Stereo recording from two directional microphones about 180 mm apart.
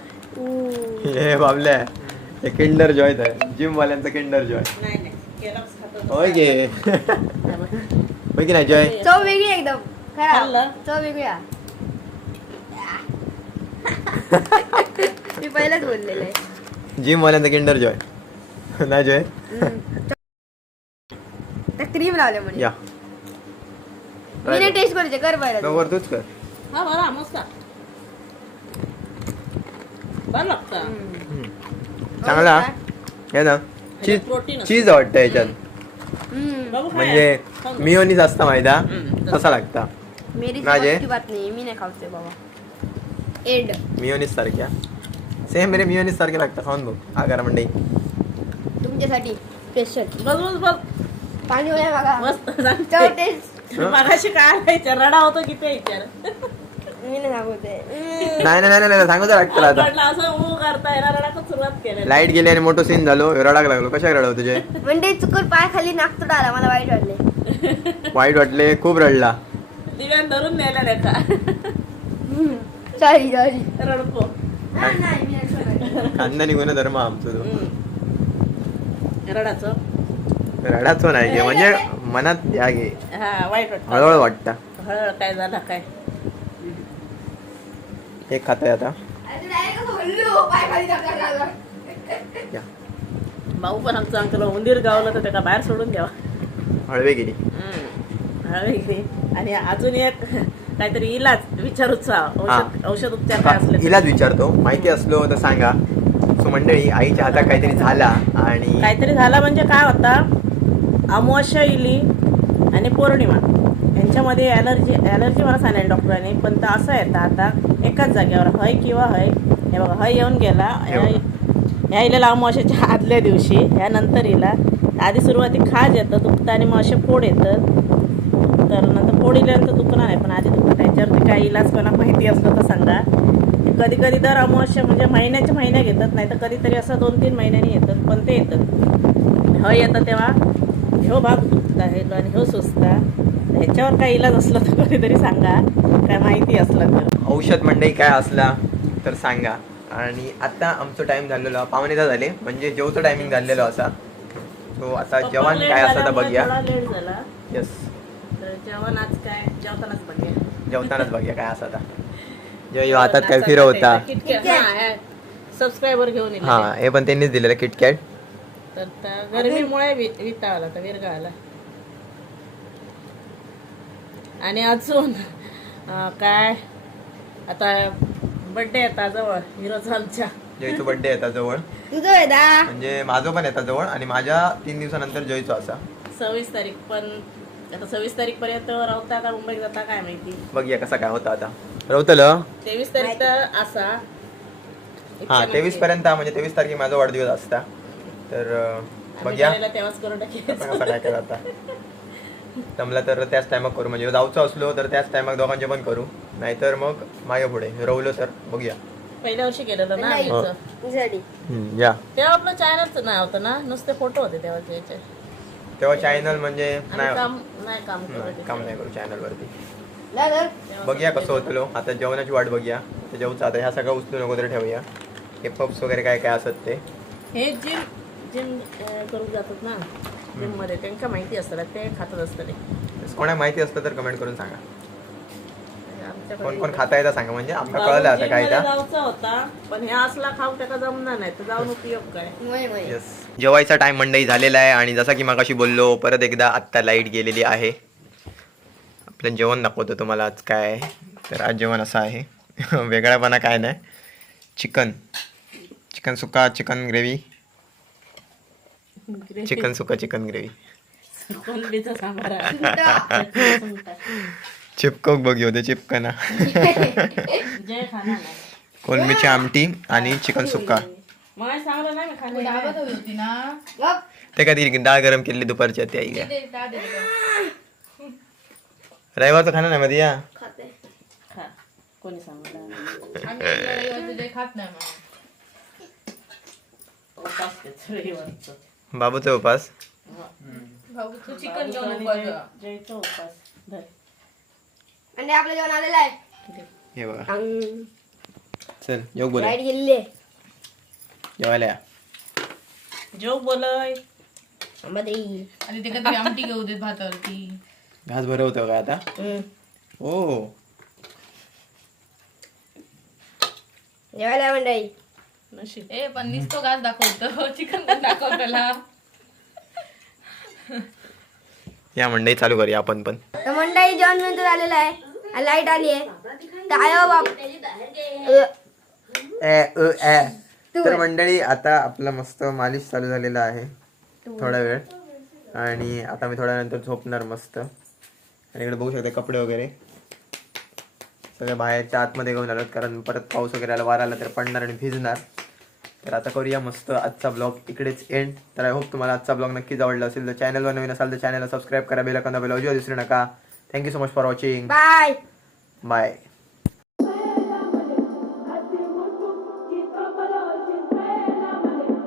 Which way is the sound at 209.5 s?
50° right (ahead or behind).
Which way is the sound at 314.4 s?
Centre (ahead or behind).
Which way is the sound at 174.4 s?
60° right (ahead or behind).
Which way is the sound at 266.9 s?
Centre (ahead or behind).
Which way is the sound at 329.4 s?
15° left (ahead or behind).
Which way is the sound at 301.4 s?
30° right (ahead or behind).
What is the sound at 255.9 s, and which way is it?
Speech, 5° left (ahead or behind).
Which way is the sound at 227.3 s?
45° left (ahead or behind).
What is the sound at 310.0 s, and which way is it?
Speech, 35° right (ahead or behind).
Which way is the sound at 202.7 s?
5° left (ahead or behind).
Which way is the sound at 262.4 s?
5° left (ahead or behind).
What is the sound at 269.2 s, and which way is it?
Speech, 10° left (ahead or behind).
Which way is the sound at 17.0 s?
25° left (ahead or behind).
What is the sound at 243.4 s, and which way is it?
A man's voice, 5° left (ahead or behind).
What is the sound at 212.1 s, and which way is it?
A woman's voice, 50° right (ahead or behind).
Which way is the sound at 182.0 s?
45° right (ahead or behind).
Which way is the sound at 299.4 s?
30° left (ahead or behind).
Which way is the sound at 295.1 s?
45° right (ahead or behind).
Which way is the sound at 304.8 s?
40° left (ahead or behind).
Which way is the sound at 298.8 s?
30° right (ahead or behind).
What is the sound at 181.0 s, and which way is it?
Speech, centre (ahead or behind).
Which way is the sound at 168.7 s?
55° right (ahead or behind).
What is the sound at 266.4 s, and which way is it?
Speech, 15° right (ahead or behind).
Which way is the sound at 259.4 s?
5° left (ahead or behind).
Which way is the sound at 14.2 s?
10° left (ahead or behind).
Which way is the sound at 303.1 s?
5° left (ahead or behind).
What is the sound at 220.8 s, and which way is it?
A man's voice, centre (ahead or behind).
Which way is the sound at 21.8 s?
15° right (ahead or behind).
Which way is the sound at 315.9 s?
35° left (ahead or behind).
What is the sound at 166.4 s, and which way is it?
Speech, 5° right (ahead or behind).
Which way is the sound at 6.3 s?
30° right (ahead or behind).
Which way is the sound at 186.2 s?
25° left (ahead or behind).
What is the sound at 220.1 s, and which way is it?
Speech, 20° left (ahead or behind).